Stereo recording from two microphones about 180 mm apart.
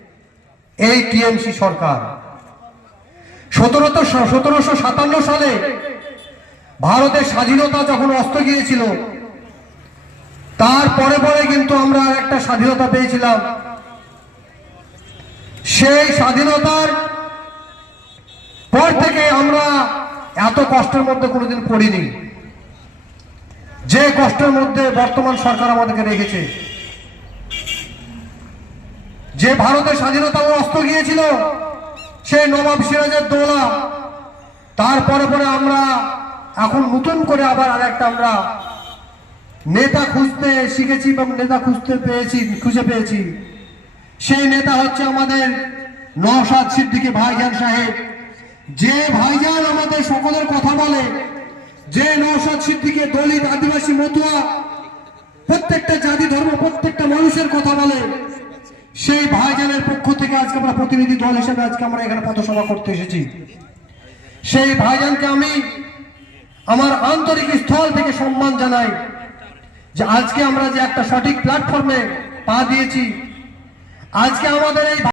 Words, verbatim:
এই টিএমসি সরকার সতেরোশো সতেরোশো সাতান্ন সালে ভারতের স্বাধীনতা যখন অস্ত গিয়েছিল, তার পরে পরে কিন্তু আমরা একটা স্বাধীনতা পেয়েছিলাম। সেই স্বাধীনতার পর থেকে আমরা এত কষ্টের মধ্যে কোনোদিন পড়িনি, যে কষ্টের মধ্যে বর্তমান সরকার আমাদেরকে রেখেছে। যে ভারতের স্বাধীনতা অস্ত গিয়েছিল, সেই নবাব সিরাজের দৌলা, তারপরে পরে আমরা এখন নতুন করে আবার আর একটা আমরা নেতা খুঁজতে শিখেছি এবং নেতা খুঁজতে পেয়েছি খুঁজে পেয়েছি। সেই নেতা হচ্ছে আমাদের নওশাদ সিদ্দিকী ভাইজান সাহেব। যে ভাইজান আমাদের সকলের কথা বলে, যে নওশাদ সিদ্দিকী দলিত, আদিবাসী, মতুয়া, প্রত্যেকটা জাতি ধর্ম প্রত্যেকটা মানুষের কথা বলে, সেই ভাইজানের পক্ষ থেকে আজকে আমরা প্রতিনিধি দল হিসেবে আজকে আমরা এখানে পথসভা করতে এসেছি। সেই ভাইজানকে আমি আমার আন্তরিক স্থল থেকে সম্মান জানাই যে আজকে আমরা যে একটা সঠিক প্ল্যাটফর্মে পা দিয়েছি। আজকে আমাদের এই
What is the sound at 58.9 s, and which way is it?
A man's voice, 55° left (ahead or behind).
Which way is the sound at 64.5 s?
25° left (ahead or behind).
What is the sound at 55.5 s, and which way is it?
A man's voice, 60° left (ahead or behind).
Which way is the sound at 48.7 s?
45° left (ahead or behind).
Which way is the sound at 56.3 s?
60° left (ahead or behind).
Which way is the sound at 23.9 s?
Centre (ahead or behind).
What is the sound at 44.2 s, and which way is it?
A man's voice, 35° left (ahead or behind).